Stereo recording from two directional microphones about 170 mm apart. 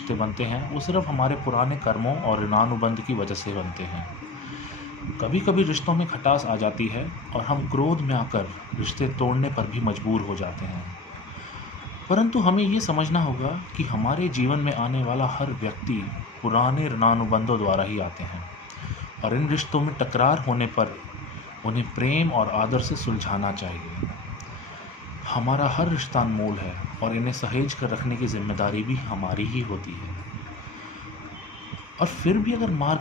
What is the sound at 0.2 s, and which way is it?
A man's voice, 40° left (ahead or behind).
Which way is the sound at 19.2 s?
45° left (ahead or behind).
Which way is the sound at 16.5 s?
40° left (ahead or behind).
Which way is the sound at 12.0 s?
45° left (ahead or behind).